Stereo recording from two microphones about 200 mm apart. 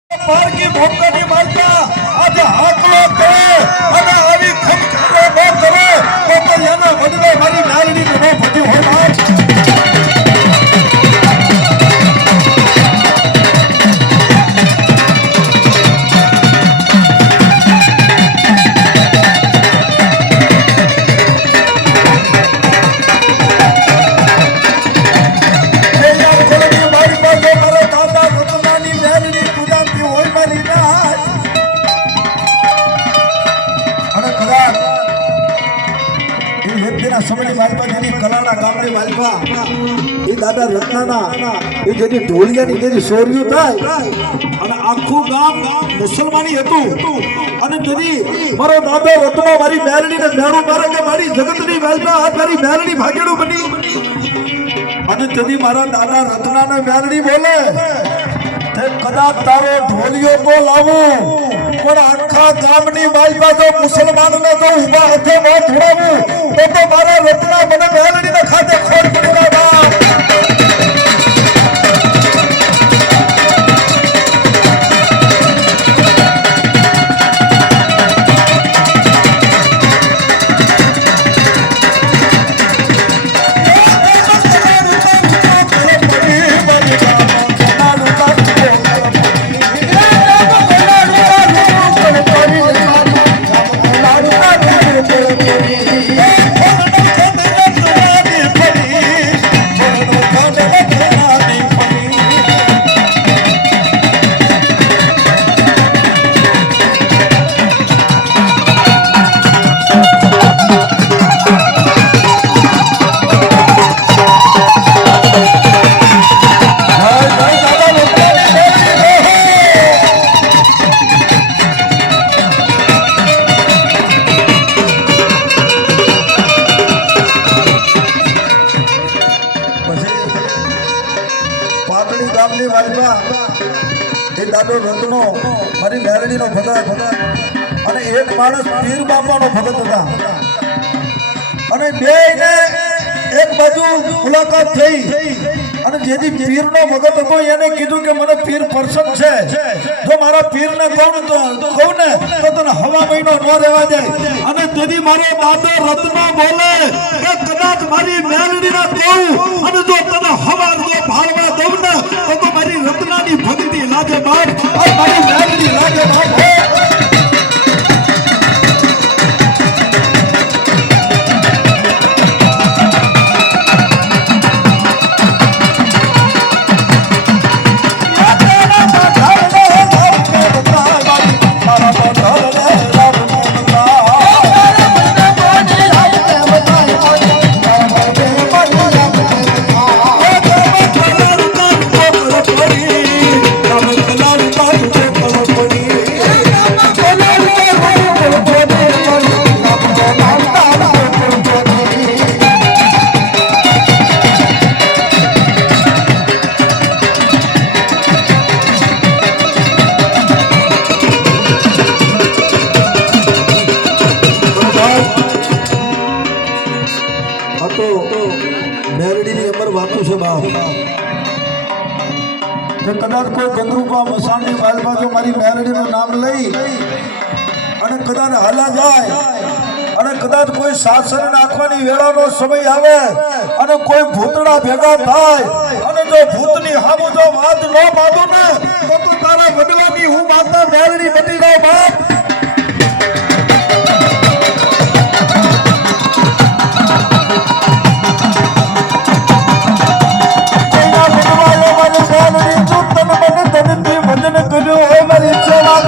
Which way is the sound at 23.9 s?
65° right (ahead or behind).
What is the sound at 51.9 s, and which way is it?
A man's voice, 45° right (ahead or behind).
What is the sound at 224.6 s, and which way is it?
A man's voice, 60° right (ahead or behind).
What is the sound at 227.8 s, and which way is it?
A man's voice, 65° right (ahead or behind).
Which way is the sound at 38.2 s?
60° right (ahead or behind).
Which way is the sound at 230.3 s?
65° right (ahead or behind).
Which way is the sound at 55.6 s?
60° right (ahead or behind).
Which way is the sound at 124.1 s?
55° right (ahead or behind).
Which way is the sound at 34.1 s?
60° right (ahead or behind).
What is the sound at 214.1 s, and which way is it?
Music, 45° right (ahead or behind).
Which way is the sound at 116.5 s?
50° right (ahead or behind).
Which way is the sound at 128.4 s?
60° right (ahead or behind).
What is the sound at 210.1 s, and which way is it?
Music, 55° right (ahead or behind).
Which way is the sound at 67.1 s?
60° right (ahead or behind).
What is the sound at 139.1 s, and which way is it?
A man's voice, 55° right (ahead or behind).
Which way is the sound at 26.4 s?
75° right (ahead or behind).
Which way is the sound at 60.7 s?
60° right (ahead or behind).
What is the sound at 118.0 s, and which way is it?
Music, 60° right (ahead or behind).